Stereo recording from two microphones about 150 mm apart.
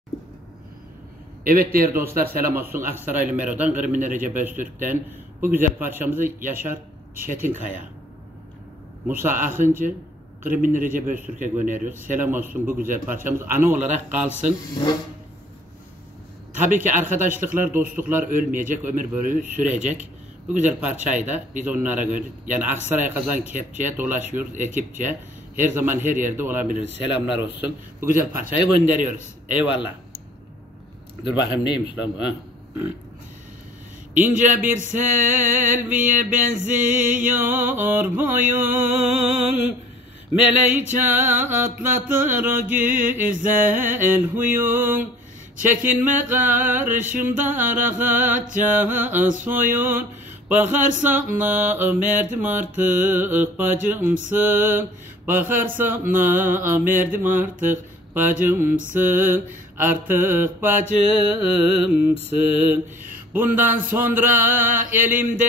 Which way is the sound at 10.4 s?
60° right (ahead or behind).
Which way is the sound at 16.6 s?
60° right (ahead or behind).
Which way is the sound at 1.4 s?
70° right (ahead or behind).